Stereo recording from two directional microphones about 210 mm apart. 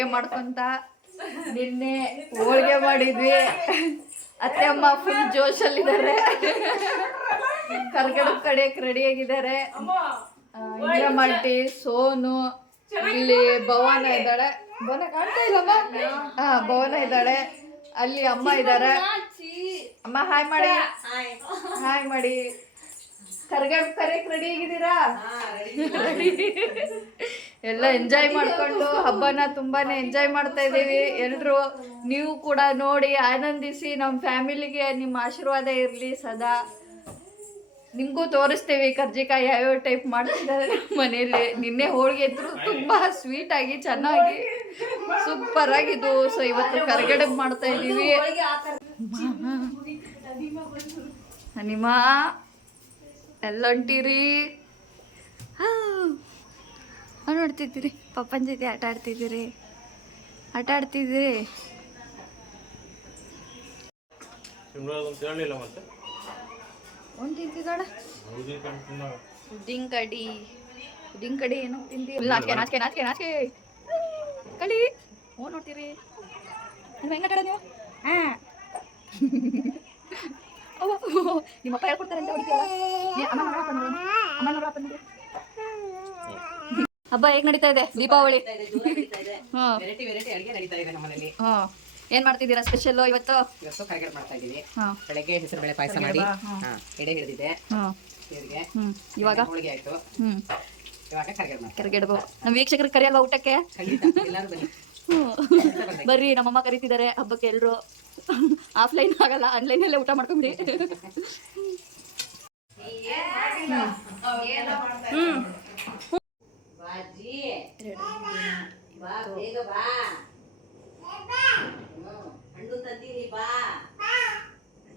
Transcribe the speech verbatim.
ಮಾಡ್ಕೊಂತ ನಿನ್ನೆ ಹೋಳಿಗೆ ಮಾಡಿದ್ವಿ. ಅತ್ತೆ ಅಮ್ಮ ಫುಲ್ ಜೋಶಲ್ಲಿದ್ದಾರೆ, ಕರ್ಗಡ ಕಡೆಯಕ್ಕೆ ರೆಡಿ ಆಗಿದ್ದಾರೆ. ಇಂದ್ರಮಂಟಿ, ಸೋನು, ಇಲ್ಲಿ ಭವನ ಇದ್ದಾಳೆ. ಭವನ ಕಾಣ್ತಾ ಇಲ್ಲಮ್ಮ? ಹಾ, ಭವನ ಇದ್ದಾಳೆ. ಅಲ್ಲಿ ಅಮ್ಮ ಇದ್ದಾರೆ. ಅಮ್ಮ ಹಾಯ್ ಮಾಡಿ, ಹಾಯ್ ಮಾಡಿ. ಕರ್ಗಡ ಕರೆಯಕ್ಕೆ ರೆಡಿ ಆಗಿದ್ದೀರಾ? ಎಲ್ಲ ಎಂಜಾಯ್ ಮಾಡ್ಕೊಂಡು ಹಬ್ಬನ ತುಂಬಾನೇ ಎಂಜಾಯ್ ಮಾಡ್ತಾ ಇದ್ದೀವಿ ಎಲ್ರು. ನೀವು ಕೂಡ ನೋಡಿ ಆನಂದಿಸಿ. ನಮ್ಮ ಫ್ಯಾಮಿಲಿಗೆ ನಿಮ್ಮ ಆಶೀರ್ವಾದ ಇರಲಿ ಸದಾ. ನಿಮಗೂ ತೋರಿಸ್ತೀವಿ ಕರ್ಜಿಕಾಯಿ ಯಾವ್ಯಾವ ಟೈಪ್ ಮಾಡ್ತಿದ್ದಾರೆ ಮನೇಲಿ. ನಿನ್ನೆ ಹೋಳಿಗೆ ಇದ್ರು ತುಂಬ ಸ್ವೀಟ್ ಆಗಿ ಚೆನ್ನಾಗಿ ಸೂಪರ್ ಆಗಿದ್ದು. ಸೊ ಇವತ್ತು ಕರ್ಗಡೆ ಮಾಡ್ತಾ ಇದ್ದೀವಿ. ಹನಿಮಾ ಎಲ್ಲೊಂಟಿರಿ ನೋಡ್ತಿದ್ದೀರಿ, ಪಪ್ಪನ ಜೊತೆ ಆಟ ಆಡ್ತಿದ್ದೀರಿ ಆಟ ಆಡ್ತಿದ್ದೀರಿ ಒಂದು ತಿಂತಿದ್ದಾಳ ಉದ್ದಿನ ಕಡಿ. ಉದ್ದಿನ ಕಡಿ ಏನೋ ತಿಂದಿ. ನಾಚಿಕೆ ನಾಚಿಕೆ ನಾಚಿಕೆ ನಾಚಿಕೆ ಕಳಿ ಓ ನೋಡ್ತೀರಿ ನಿಮ್ಮ ಹೆಂಗ ಆಟಾಡ ನೀವು? ಹಾಂ ನಿಮ್ಮಪ್ಪ ಹೇಳ್ಕೊಡ್ತಾರಂತ ಹಬ್ಬ ಹೇಗ್ ನಡೀತಾ ಇದೆ? ದೀಪಾವಳಿ ಏನ್ ಮಾಡ್ತಿದ್ದೀರಾ ಸ್ಪೆಷಲ್ ಇವತ್ತು? ಇವತ್ತು ಕರಿಗಡೆ ಮಾಡ್ತಾ ಇದ್ದೀವಿ. ಬೆಳಗ್ಗೆ ಹೆಸರು ಬೇಳೆ ಪಾಯಸ ಮಾಡಿ ಎಡೆ ಹಿಡಿದಿದೆ. ಇವಾಗ ಹೋಳಿಗೆ ಆಯ್ತು. ಇವಾಗ ಕರಿಗಡೆ ಕರಿಗಡೆ ನಮ್ಮ ವೀಕ್ಷಕರಿಗೆ ಕರೆಯಲ್ಲ ಊಟಕ್ಕೆ? ಬರ್ರಿ, ನಮ್ಮಮ್ಮ ಕರೀತಿದ್ದಾರೆ ಹಬ್ಬಕ್ಕೆ. ಎಲ್ರು ಆಫ್ಲೈನ್ ಆಗಲ್ಲ, ಆನ್ಲೈನ್ ಅಲ್ಲೇ ಊಟ ಮಾಡ್ಕೊಂಬಿಡಿ.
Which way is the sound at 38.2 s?
Centre (ahead or behind).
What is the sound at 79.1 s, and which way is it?
Goat, 20° left (ahead or behind).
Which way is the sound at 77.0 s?
30° left (ahead or behind).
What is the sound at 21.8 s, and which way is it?
Speech, 10° left (ahead or behind).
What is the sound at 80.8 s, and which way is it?
A woman's voice, centre (ahead or behind).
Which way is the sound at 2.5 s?
10° left (ahead or behind).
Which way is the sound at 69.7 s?
Centre (ahead or behind).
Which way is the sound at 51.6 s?
10° right (ahead or behind).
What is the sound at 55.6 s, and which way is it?
Babbling, 25° right (ahead or behind).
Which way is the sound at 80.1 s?
5° left (ahead or behind).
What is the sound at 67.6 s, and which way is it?
A woman's voice, centre (ahead or behind).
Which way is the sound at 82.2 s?
10° right (ahead or behind).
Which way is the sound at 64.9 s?
Centre (ahead or behind).